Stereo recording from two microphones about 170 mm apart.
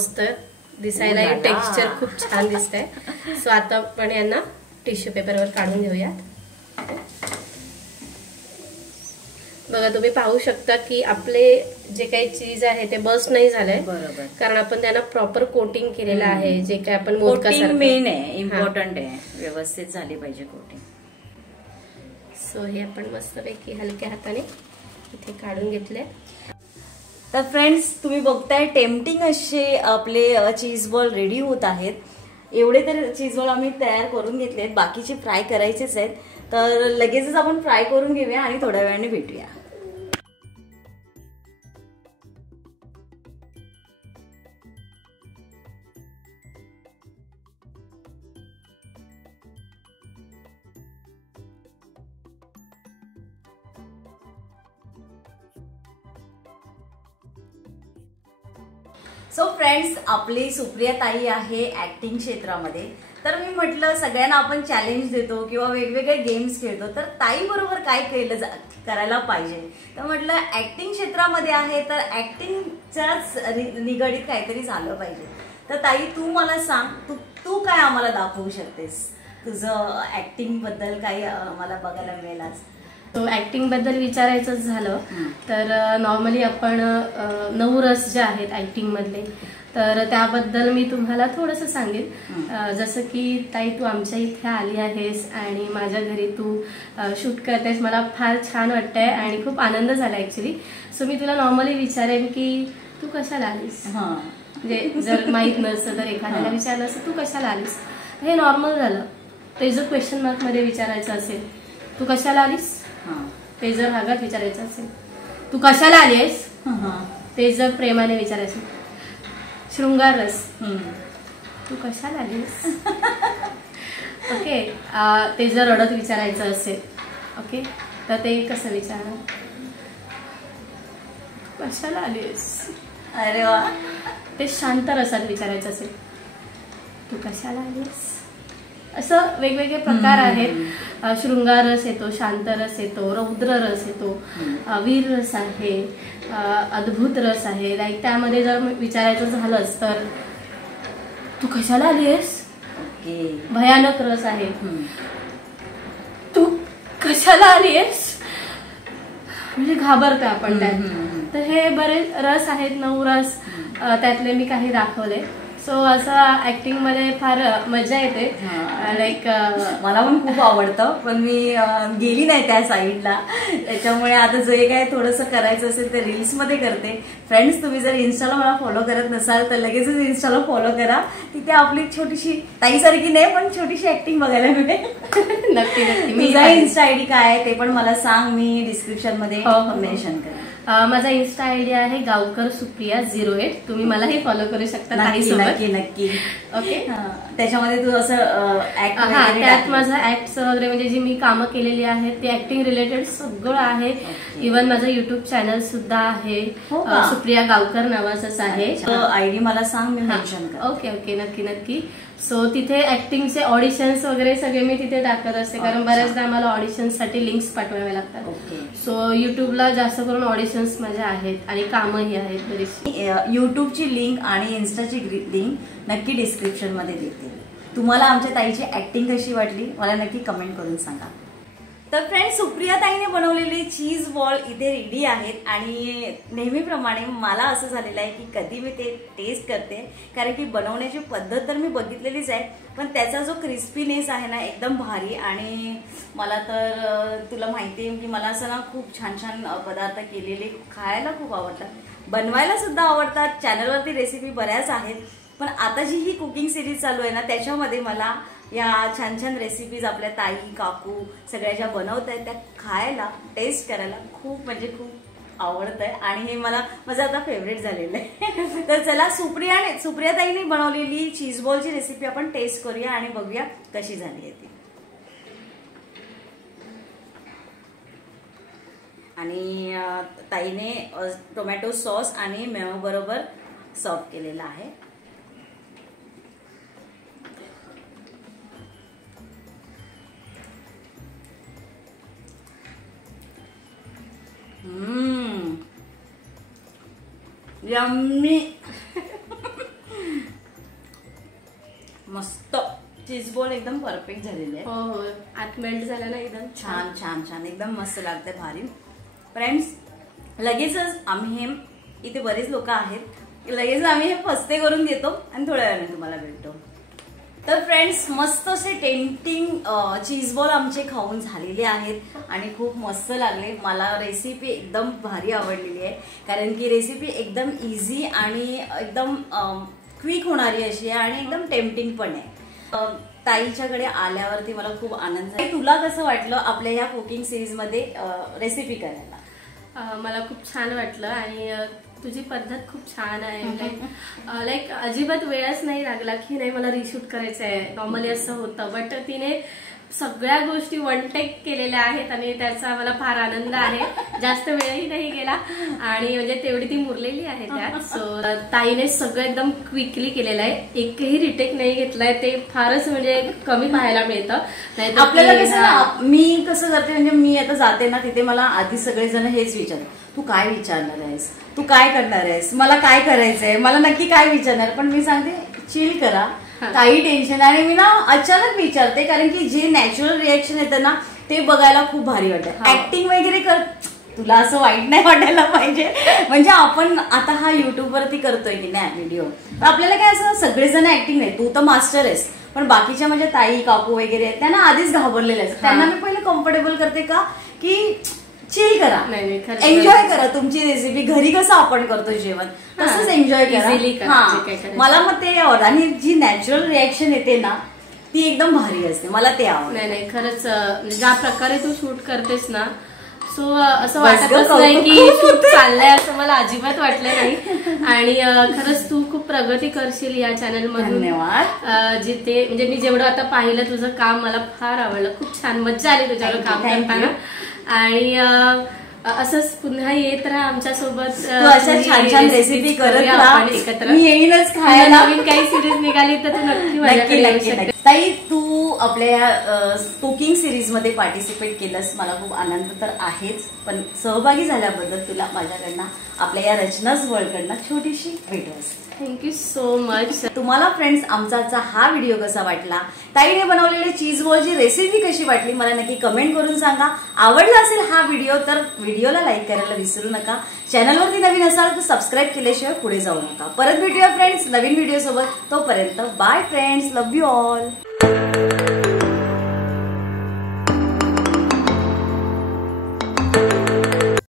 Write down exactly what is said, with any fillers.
मस्त दिसायला हे टेक्स्चर खूप छान दिसतंय. सो आता आपण यांना टिश्यू पेपरवर काढून घेऊयात. बघा तुम्ही पाहू शकता की आपले जे काही चीज आहे ते बस्ट नाही झालंय, बरोबर, कारण आपण त्यांना प्रॉपर कोटिंग केलेलं आहे. जे काही आपण कोटिंग मेन आहे, इम्पॉर्टंट आहे, व्यवस्थित झाली पाहिजे कोटिंग. सो हे आपण मस्तपैकी हलक्या हाताने इथे काढून घेतले. तर फ्रेंड्स तुम्ही बघताय टेम्पटिंग असे आपले चीज बॉल रेडी होत आहेत. एवढे तर चीज बॉल आम्ही तयार करून घेतले आहेत, बाकीचे फ्राय करायचेच आहेत. तर लगेचच आपण फ्राय करून घेऊया आणि थोड्या वेळाने भेटूया. सो फ्रेंड्स, आपली सुप्रिया ताई आहे ऍक्टिंग क्षेत्रामध्ये. तर मी म्हटलं सगळ्यांना आपण चॅलेंज देतो किंवा वेगवेगळे गेम्स खेळतो, तर ताई बरोबर काय केलं करायला पाहिजे. तर म्हटलं ऍक्टिंग क्षेत्रामध्ये आहे तर ऍक्टिंगच्याच निगडीत काहीतरी झालं पाहिजे. तर ताई तू मला सांग, तू तू काय आम्हाला दाखवू शकतेस, तुझं ऍक्टिंग बद्दल काही आम्हाला बघायला मिळेल आज. तो ऍक्टिंग बद्दल विचारायचं झालं तर नॉर्मली आपण नऊ रस जे आहेत ऍक्टिंग मधले, तर त्याबद्दल मी तुम्हाला थोडंसं सांगेन. जसं की ताई तू आमच्या इथे आली आहेस आणि माझ्या घरी तू शूट करतेस, मला फार छान वाटतंय आणि खूप आनंद झाला ऍक्च्युली. सो मी तुला नॉर्मली विचारेन की तू कशाला आलीस, म्हणजे जर माहीत नसतं तर एखाद्याला विचारलं असतं तू कशाला आलीस, हे नॉर्मल झालं. ते जर क्वेश्चन मार्क मध्ये विचारायचं असेल तू कशाला आलीस, ते जर भागात विचारायचं असेल तू कशाला आलीस, ते जर प्रेमाने विचारायचं. शृंगार रस तू कशाला आलीस, ओके. ते जर रडत विचारायचं असेल, ओके, तर ते कसं विचारणार, तू कशाला आलीस. अरे वा. ते शांत रसात विचारायचं असेल तू कशाला आलीस. असं वेगवेगळे प्रकार आहेत. शृंगार रस येतो, शांत रस येतो, रौद्र रस येतो, वीर रस आहे, अद्भुत रस आहे. लाईक त्यामध्ये जर विचारायचं झालंच तर तू कशाला आलीस. ओके. भयानक रस आहे, तू कशाला आलीस, म्हणजे घाबरतो आपण त्यात. तर हे बरेच रस आहेत, नऊ रस, त्यातले मी काही दाखवले. सो असं ऍक्टिंग मध्ये फार मजा येते. लाईक मला पण खूप आवडतं, पण मी गेली नाही त्या साईडला, त्याच्यामुळे आता जे काय थोडंसं करायचं असेल ते रील्स मध्ये करते. फ्रेंड्स, तुम्ही जर इन्स्टाला मला फॉलो करत नसाल तर लगेचच इन्स्टाला फॉलो करा. तिथे आपली छोटीशी ताईसारखी नाही पण छोटीशी ऍक्टिंग बघायला मिळेल. नक्की नक्की. तुझा इन्स्टा आयडी काय आहे ते पण मला सांग, मी डिस्क्रिप्शन मध्ये मेन्शन करेन. माझा इन्स्टा आयडी आहे गावकर सुप्रिया झिरो एट. तुम्ही मलाही फॉलो करू शकता. नक्की नक्की. ओके. त्याच्यामध्ये तू असं त्यात माझं ऍक्ट वगैरे म्हणजे जी मी कामं केलेली आहेत ते ऍक्टिंग रिलेटेड सगळं आहे. इव्हन माझं युट्यूब चॅनल सुद्धा आहे, सुप्रिया गावकर नावाचंच आहे. आयडी मला सांग, मी मेन्शन कर. Okay okay. नक्की नक्की. सो तिथे ऍक्टिंगचे ऑडिशन्स वगैरे सगळे मी तिथे टाकत असते, कारण बऱ्याचदा आम्हाला ऑडिशन्ससाठी लिंक्स पाठवावे लागतात. सो युट्यूबला जास्त करून ऑडिशन्स माझ्या आहेत आणि कामही आहेत बरीचशी. युट्यूबची लिंक आणि इन्स्टाची लिंक नक्की डिस्क्रिप्शन मध्ये देते. तुम्हाला आमच्या ताईची ऍक्टिंग कशी वाटली मला नक्की कमेंट करून सांगा. तर फ्रेंड्स, सुप्रिया ताईने बनवलेले चीज बॉल इथे रेडी आहेत आणि नेहमीप्रमाणे मला असं झालेलं आहे की कधी मी ते टेस्ट करते कारण की बनवण्याची पद्धत तर मी बघितलेलीच आहे, पण त्याचा जो क्रिस्पीनेस आहे ना एकदम भारी। आणि मला तर तुला माहिती आहे की मला असं ना खूप छान छान पदार्थ केलेले खायला खूप आवडतात, बनवायला सुद्धा आवडतात। चॅनलवरती रेसिपी बऱ्याच आहेत, पण आता जी ही कुकिंग सिरीज चालू आहे ना त्याच्यामध्ये मला या छान छान रेसिपीज आपल्या ताई काकू सगळ्या ज्या बनवत आहेत त्या खायला टेस्ट करायला खूप म्हणजे खूप आवडत आहे आणि हे मला माझं आता फेवरेट झालेलं आहे। तर चला सुप्रियाने सुप्रिया ताईने बनवलेली चीज बॉलची रेसिपी आपण टेस्ट करूया आणि बघूया कशी झाली आहे ती। आणि ताईने टोमॅटो सॉस आणि मेयो बरोबर सर्व केलेला आहे। हम्म यम्मी मस्त चीज बॉल एकदम परफेक्ट झालेले आहे। हो हो आत मेल्ट झाला ना एकदम छान छान छान एकदम मस्त लागते भारी। फ्रेंड्स लगेचच आम्ही हे इथे बरेच लोक आहेत, लगेच आम्ही हे फस्ते करून देतो आणि थोड्या वेळाने तुम्हाला भेटतो। तर फ्रेंड्स मस्त असे टेम्पटिंग चीज बॉल आमचे खाऊन झालेले आहेत आणि खूप मस्त लागले। मला रेसिपी एकदम भारी आवडलेली आहे, कारण की रेसिपी एकदम इझी आणि एकदम क्विक होणारी अशी आहे आणि एकदम टेम्पटिंग पण आहे। ताईच्याकडे आल्यावरती मला खूप आनंद झाला। तुला कसं वाटलं आपल्या या कुकिंग सिरीज मध्ये रेसिपी करायला? मला खूप छान वाटलं आणि तुझी पद्धत खूप छान आहे। लाईक अजिबात वेळच नाही लागला की नाही मला रिशूट करायचं आहे, नॉर्मली असं होतं, बट तिने सगळ्या गोष्टी वन टेक केलेल्या आहेत आणि त्याचा मला फार आनंद आहे। जास्त वेळही नाही गेला आणि म्हणजे तेवढी ती मुरलेली आहे त्यात। सो ताईने सगळं एकदम क्विकली केलेलं आहे, एकही रिटेक नाही घेतलाय, ते फारच म्हणजे कमी पाहायला मिळतं। नाही आपल्याला कसं मी कसं करते म्हणजे मी आता जाते ना तिथे मला आधी सगळेजण हेच विचारतात तू काय विचारणार आहेस, तू काय करणार आहेस, मला काय करायचंय, मला नक्की काय विचारणार, पण मी सांगते चिल करा काही टेन्शन। आणि मी ना अचानक विचारते कारण की जे नॅचरल रिएक्शन येतं ना ते बघायला खूप भारी वाटतं। ऍक्टिंग वगैरे कर तुला असं वाईट नाही वाटायला पाहिजे, म्हणजे आपण आता हा युट्यूब वरती करतोय की नाही व्हिडिओ, आपल्याला काय असं सगळेजण ऍक्टिंग नाही, तू तर मास्टर आहेस, पण बाकीच्या म्हणजे ताई काकू वगैरे आहेत त्यांना आधीच घाबरलेले असतात, त्यांना मी पहिले कम्फर्टेबल करते का की चिल करा, एन्जॉय करा तुमची रेसिपी, घरी कसं आपण करतो जेवण तसंच एन्जॉय करा। मला मग ते आवडतं आणि जी नॅचरल रिएक्शन येते ना ती एकदम भारी असते, मला ते आवडतं। नाही नाही खरंच ज्या प्रकारे तू शूट करतेस ना सो असं वाटतच नाही की शूट चाललंय असं मला अजिबात वाटलं नाही। आणि खरंच तू खूप प्रगती करशील या चॅनल मधून। धन्यवाद। जिथे म्हणजे मी जेवढं आता पाहिलं तुझं काम मला फार आवडलं, खूप छान मज्जा आली तुझ्यावर काम करताना आणि असंच पुन्हा येत राहा आमच्या सोबत, अशा छान छान रेसिपी करत राहा, एकत्र मी येईनच खायला। नवीन काही सिरीज निघाली तर तू नक्की नक्की ताई तू आपल्या कुकिंग सिरीज मध्ये पार्टिसिपेट केलंस, मला खूप आनंद तर आहेच, पण सहभागी झाल्याबद्दल तुला माझ्याकडनं आपल्या या रचनाच वर्ल्डकडनं छोटीशी भेट असते। Thank you so much. तुम्हाला फ्रेंड्स आमचा हा व्हिडिओ कसा वाटला, ताईने बनवलेले चीज बॉलची रेसिपी कशी वाटली मला नक्की कमेंट करून सांगा। आवडला असेल हा व्हिडिओ तर व्हिडिओला लाईक करायला विसरू नका, चॅनलवरती नवीन असाल तर सबस्क्राईब केल्याशिवाय पुढे जाऊ नका। परत भेटूया फ्रेंड्स नवीन व्हिडिओ सोबत, तोपर्यंत bye friends, love you all.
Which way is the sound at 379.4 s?
20° left (ahead or behind).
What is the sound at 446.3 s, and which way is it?
A woman's voice, 15° left (ahead or behind).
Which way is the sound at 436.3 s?
10° left (ahead or behind).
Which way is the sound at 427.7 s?
10° right (ahead or behind).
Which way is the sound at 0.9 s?
75° right (ahead or behind).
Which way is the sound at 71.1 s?
20° left (ahead or behind).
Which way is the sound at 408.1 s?
15° left (ahead or behind).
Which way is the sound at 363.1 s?
5° right (ahead or behind).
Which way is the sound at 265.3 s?
10° left (ahead or behind).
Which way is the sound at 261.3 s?
15° left (ahead or behind).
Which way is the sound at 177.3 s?
15° left (ahead or behind).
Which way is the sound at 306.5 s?
10° left (ahead or behind).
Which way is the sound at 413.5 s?
10° right (ahead or behind).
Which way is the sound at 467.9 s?
Centre (ahead or behind).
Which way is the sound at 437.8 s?
15° left (ahead or behind).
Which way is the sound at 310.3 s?
10° left (ahead or behind).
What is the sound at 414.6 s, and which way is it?
Speech, 10° right (ahead or behind).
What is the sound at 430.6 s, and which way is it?
Female singing, 10° right (ahead or behind).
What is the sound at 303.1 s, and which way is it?
A woman's voice, 10° left (ahead or behind).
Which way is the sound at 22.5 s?
75° right (ahead or behind).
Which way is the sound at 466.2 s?
15° left (ahead or behind).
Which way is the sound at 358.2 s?
10° right (ahead or behind).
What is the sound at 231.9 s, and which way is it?
A woman's voice, 10° left (ahead or behind).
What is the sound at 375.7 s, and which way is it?
A woman's voice, 20° left (ahead or behind).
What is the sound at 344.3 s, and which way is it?
A woman's voice, 10° right (ahead or behind).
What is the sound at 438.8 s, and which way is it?
A woman's voice, 15° left (ahead or behind).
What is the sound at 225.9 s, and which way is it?
A woman's voice, 20° left (ahead or behind).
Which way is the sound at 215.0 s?
5° right (ahead or behind).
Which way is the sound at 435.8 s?
5° right (ahead or behind).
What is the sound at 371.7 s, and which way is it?
A woman's voice, 15° left (ahead or behind).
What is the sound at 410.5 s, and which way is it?
Speech, 10° right (ahead or behind).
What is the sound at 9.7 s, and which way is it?
A woman's voice, 70° right (ahead or behind).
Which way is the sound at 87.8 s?
5° right (ahead or behind).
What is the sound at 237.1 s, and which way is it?
A woman's voice, 15° left (ahead or behind).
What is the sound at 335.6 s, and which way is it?
A woman's voice, 15° left (ahead or behind).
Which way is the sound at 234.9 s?
15° left (ahead or behind).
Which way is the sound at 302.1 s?
15° left (ahead or behind).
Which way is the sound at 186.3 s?
15° left (ahead or behind).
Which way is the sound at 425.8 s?
5° right (ahead or behind).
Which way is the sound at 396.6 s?
15° left (ahead or behind).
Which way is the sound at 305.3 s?
10° right (ahead or behind).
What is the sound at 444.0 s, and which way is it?
A woman's voice, 15° left (ahead or behind).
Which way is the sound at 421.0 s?
10° left (ahead or behind).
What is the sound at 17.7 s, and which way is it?
A woman's voice, 10° right (ahead or behind).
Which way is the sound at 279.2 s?
20° left (ahead or behind).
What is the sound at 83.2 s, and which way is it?
Speech, 5° right (ahead or behind).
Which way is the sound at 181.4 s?
15° left (ahead or behind).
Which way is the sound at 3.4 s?
75° right (ahead or behind).